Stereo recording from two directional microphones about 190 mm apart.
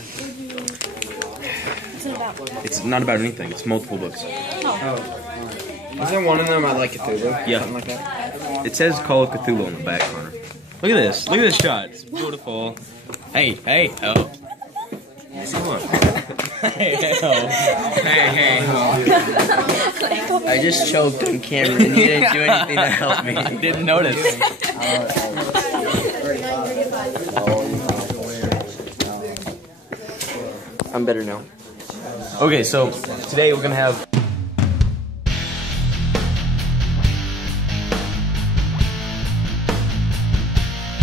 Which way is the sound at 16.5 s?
35° right (ahead or behind).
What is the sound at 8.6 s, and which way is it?
Speech, 10° right (ahead or behind).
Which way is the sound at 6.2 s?
45° right (ahead or behind).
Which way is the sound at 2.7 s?
10° right (ahead or behind).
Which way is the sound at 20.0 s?
45° right (ahead or behind).